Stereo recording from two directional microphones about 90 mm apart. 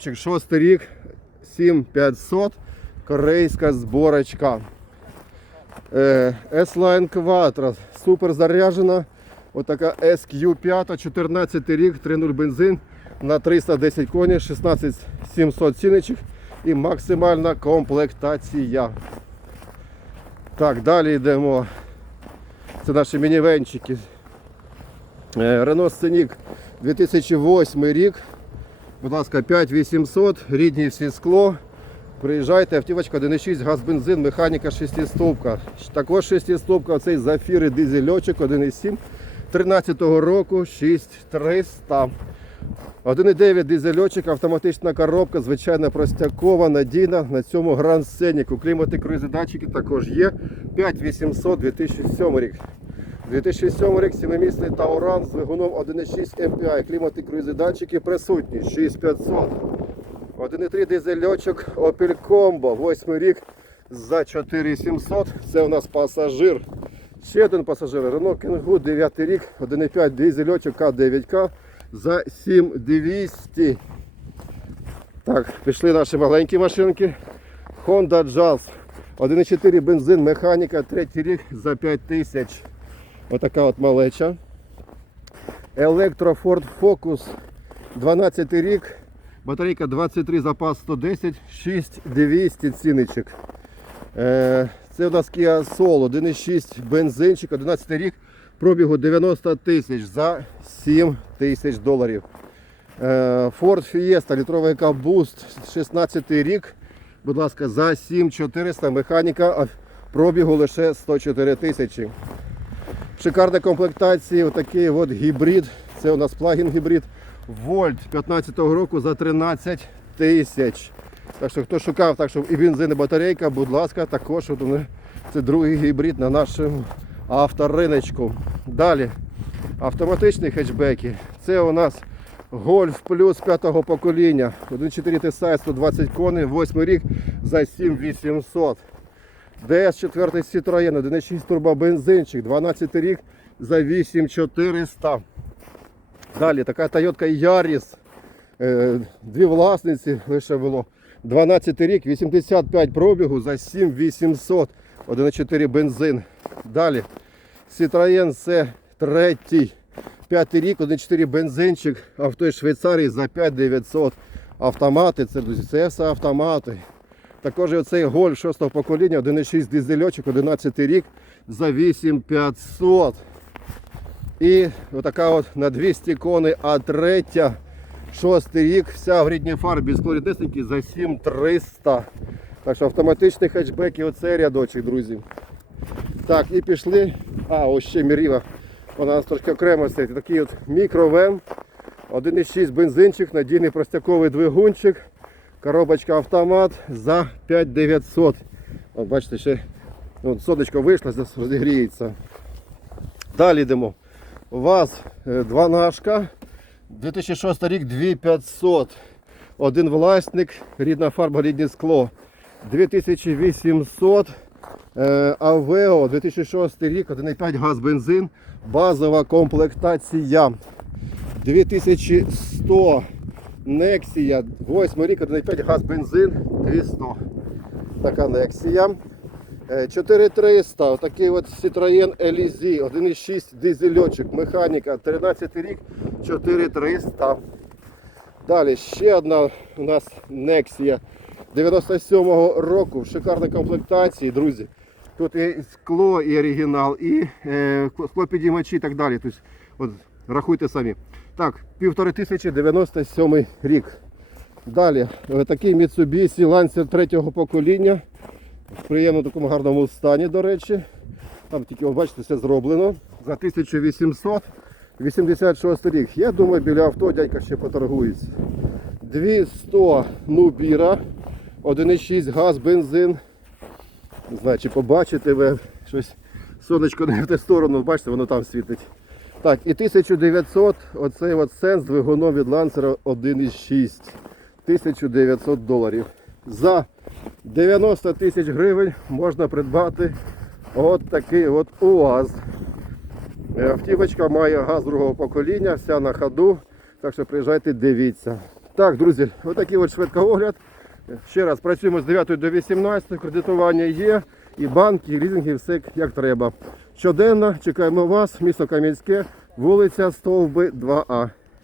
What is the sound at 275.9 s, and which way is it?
Speech, 60° right (ahead or behind).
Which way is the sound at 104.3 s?
45° right (ahead or behind).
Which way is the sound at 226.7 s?
Centre (ahead or behind).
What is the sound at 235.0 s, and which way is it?
Speech, 40° right (ahead or behind).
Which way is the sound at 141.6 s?
40° right (ahead or behind).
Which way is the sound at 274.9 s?
40° right (ahead or behind).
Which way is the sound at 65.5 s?
80° right.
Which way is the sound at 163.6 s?
40° right (ahead or behind).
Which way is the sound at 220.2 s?
35° right (ahead or behind).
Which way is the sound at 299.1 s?
45° right (ahead or behind).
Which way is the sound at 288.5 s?
40° right (ahead or behind).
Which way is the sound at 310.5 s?
10° right (ahead or behind).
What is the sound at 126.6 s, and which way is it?
Speech, 25° right (ahead or behind).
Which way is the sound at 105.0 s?
60° right (ahead or behind).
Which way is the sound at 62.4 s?
35° right (ahead or behind).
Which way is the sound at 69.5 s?
40° right (ahead or behind).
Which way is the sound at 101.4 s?
30° right (ahead or behind).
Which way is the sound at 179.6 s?
15° right (ahead or behind).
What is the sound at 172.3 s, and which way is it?
Speech, 25° right (ahead or behind).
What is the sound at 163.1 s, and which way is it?
Speech, 20° right (ahead or behind).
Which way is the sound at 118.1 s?
40° left (ahead or behind).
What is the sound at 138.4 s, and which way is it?
Speech, 30° right (ahead or behind).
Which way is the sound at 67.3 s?
25° right (ahead or behind).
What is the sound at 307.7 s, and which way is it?
Speech, 45° right (ahead or behind).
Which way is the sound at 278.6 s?
50° right (ahead or behind).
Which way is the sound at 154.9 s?
30° right (ahead or behind).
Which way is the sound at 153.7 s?
40° right (ahead or behind).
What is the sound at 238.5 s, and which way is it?
Speech, 65° right (ahead or behind).